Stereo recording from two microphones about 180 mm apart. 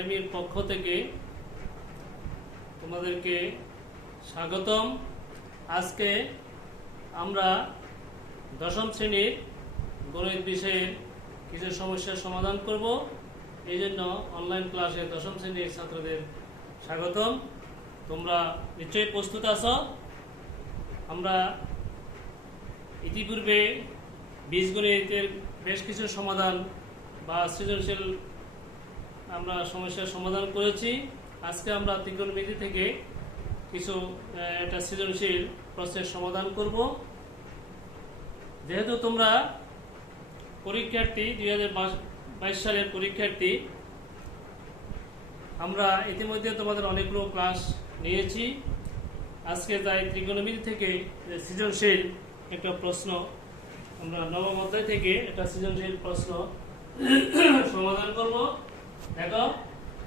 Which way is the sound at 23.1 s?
30° right (ahead or behind).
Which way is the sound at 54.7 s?
50° right (ahead or behind).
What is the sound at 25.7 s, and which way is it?
A man's voice, 20° right (ahead or behind).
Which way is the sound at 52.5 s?
45° right (ahead or behind).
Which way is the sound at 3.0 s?
25° right (ahead or behind).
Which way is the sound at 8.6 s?
25° right (ahead or behind).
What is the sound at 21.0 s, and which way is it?
A man's voice, 25° right (ahead or behind).